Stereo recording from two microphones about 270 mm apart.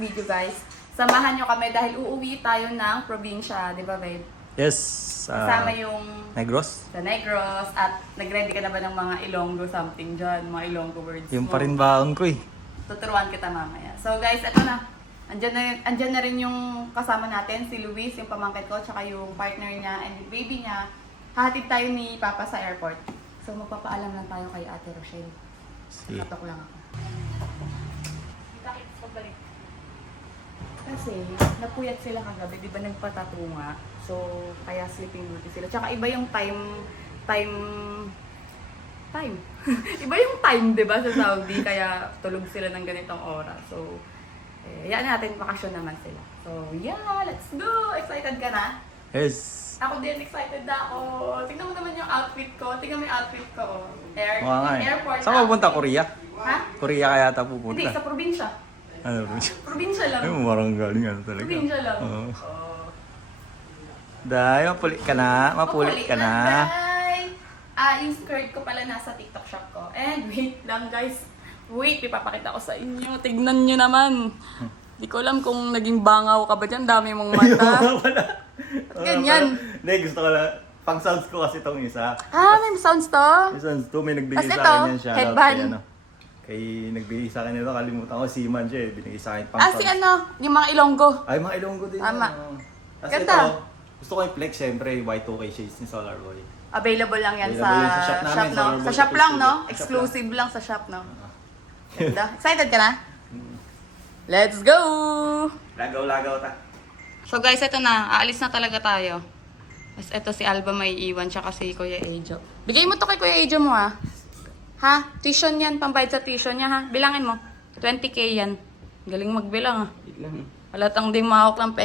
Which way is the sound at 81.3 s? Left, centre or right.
Centre.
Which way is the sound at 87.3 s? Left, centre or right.
Centre.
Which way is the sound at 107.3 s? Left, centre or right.
Centre.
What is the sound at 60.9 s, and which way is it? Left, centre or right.
Speech, centre.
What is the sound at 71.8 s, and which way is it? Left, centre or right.
Speech, centre.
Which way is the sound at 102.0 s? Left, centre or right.
Centre.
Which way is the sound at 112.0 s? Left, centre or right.
Centre.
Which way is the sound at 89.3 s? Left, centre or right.
Centre.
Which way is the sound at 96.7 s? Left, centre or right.
Centre.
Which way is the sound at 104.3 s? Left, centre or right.
Centre.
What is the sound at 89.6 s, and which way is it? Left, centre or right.
A woman's voice, centre.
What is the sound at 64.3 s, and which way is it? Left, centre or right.
Speech, centre.